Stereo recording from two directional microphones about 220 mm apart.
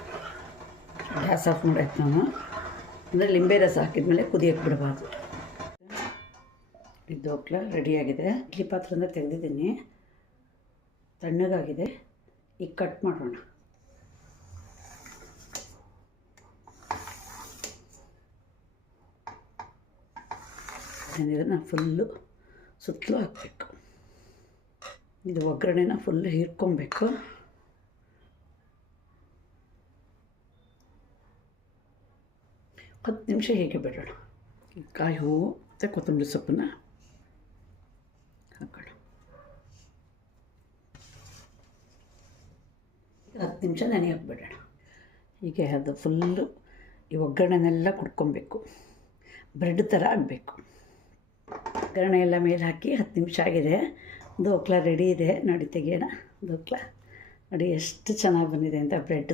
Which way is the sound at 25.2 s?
45° left (ahead or behind).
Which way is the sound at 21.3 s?
40° left (ahead or behind).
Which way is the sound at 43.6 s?
40° left (ahead or behind).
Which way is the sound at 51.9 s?
35° left (ahead or behind).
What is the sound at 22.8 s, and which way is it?
Speech, 40° left (ahead or behind).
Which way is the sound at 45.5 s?
40° left (ahead or behind).